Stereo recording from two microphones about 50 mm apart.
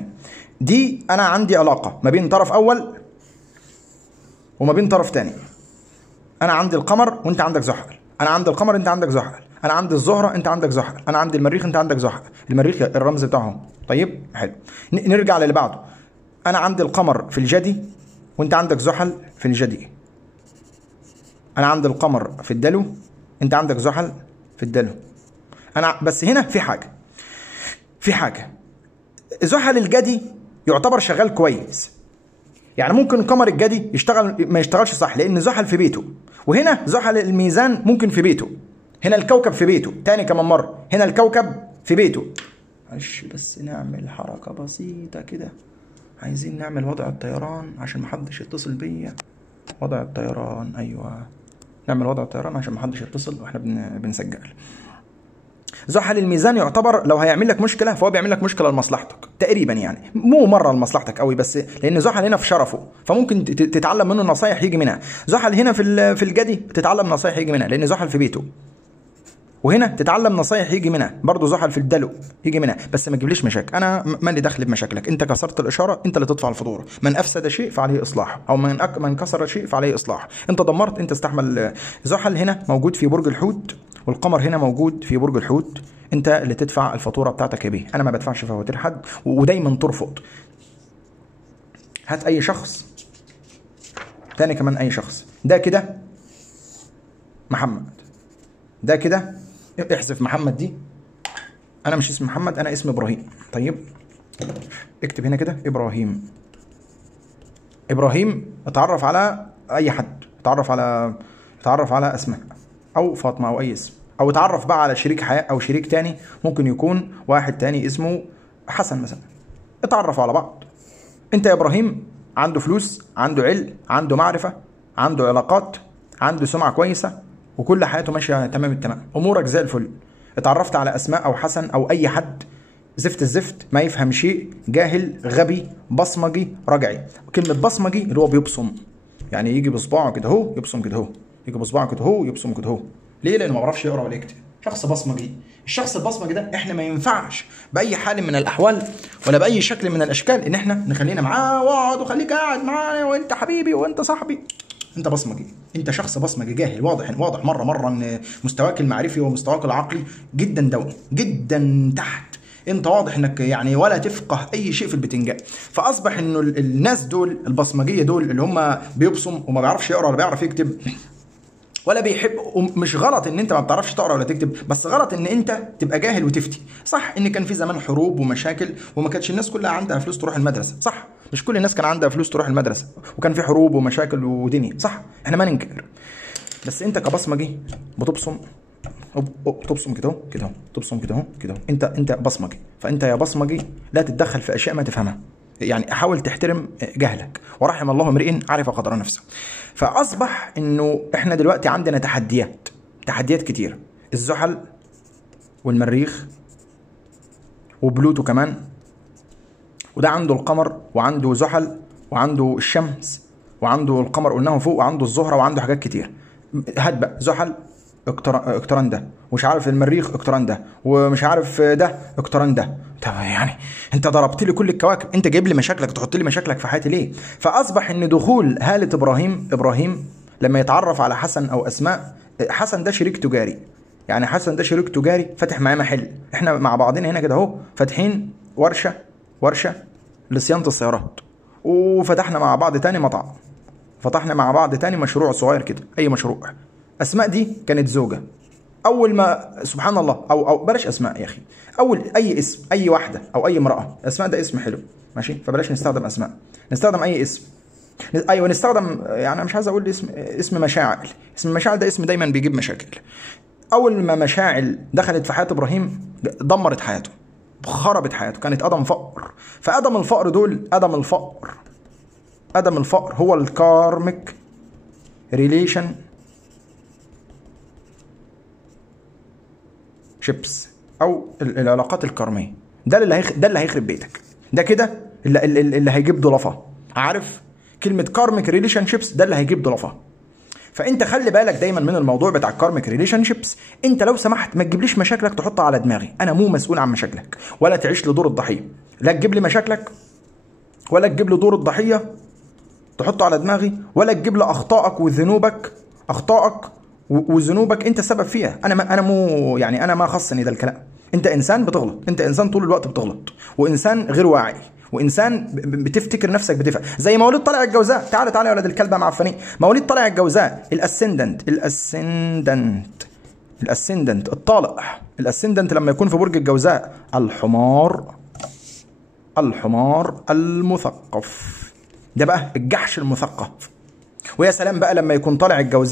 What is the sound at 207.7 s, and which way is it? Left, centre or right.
A man's voice, left.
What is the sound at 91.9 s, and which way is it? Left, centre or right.
Speech, left.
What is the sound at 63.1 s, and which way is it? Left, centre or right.
A man's voice, left.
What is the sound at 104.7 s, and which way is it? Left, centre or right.
A man's voice, left.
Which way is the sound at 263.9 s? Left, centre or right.
Left.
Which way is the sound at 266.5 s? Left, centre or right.
Left.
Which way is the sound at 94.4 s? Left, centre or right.
Left.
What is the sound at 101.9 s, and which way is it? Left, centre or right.
A man's voice, left.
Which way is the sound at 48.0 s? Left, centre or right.
Left.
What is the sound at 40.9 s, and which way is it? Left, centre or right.
A man's voice, left.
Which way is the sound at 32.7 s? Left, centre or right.
Left.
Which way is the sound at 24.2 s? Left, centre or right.
Left.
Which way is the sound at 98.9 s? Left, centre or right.
Left.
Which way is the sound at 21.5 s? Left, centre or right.
Left.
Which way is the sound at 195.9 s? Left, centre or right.
Left.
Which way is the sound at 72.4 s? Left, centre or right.
Left.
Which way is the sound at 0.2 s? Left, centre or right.
Left.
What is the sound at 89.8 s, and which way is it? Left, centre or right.
Speech, left.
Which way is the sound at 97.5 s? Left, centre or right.
Left.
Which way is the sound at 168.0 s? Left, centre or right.
Left.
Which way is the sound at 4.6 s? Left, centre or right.
Left.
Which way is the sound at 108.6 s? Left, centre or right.
Left.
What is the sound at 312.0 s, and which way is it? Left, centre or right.
Speech, left.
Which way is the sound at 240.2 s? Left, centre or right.
Left.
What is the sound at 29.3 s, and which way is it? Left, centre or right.
A man's voice, left.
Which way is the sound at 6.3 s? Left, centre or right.
Left.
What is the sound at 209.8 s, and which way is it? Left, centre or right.
A man's voice, left.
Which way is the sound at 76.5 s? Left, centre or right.
Centre.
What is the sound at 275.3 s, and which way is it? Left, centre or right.
A man's voice, left.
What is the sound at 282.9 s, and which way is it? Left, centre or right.
A man's voice, left.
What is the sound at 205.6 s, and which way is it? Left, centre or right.
A man's voice, left.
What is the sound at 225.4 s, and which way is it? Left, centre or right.
Speech, centre.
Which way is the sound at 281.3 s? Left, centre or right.
Left.